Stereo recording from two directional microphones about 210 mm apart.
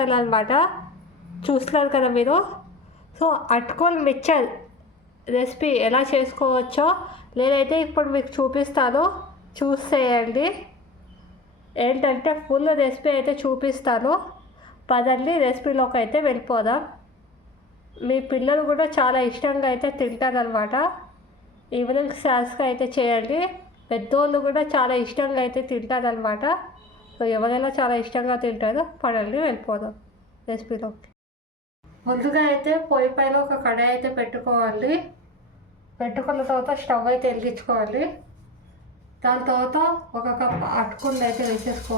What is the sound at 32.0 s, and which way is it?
A woman's voice, 55° right (ahead or behind).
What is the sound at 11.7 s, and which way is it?
A woman's voice, 25° left (ahead or behind).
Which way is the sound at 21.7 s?
25° left (ahead or behind).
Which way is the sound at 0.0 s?
25° left (ahead or behind).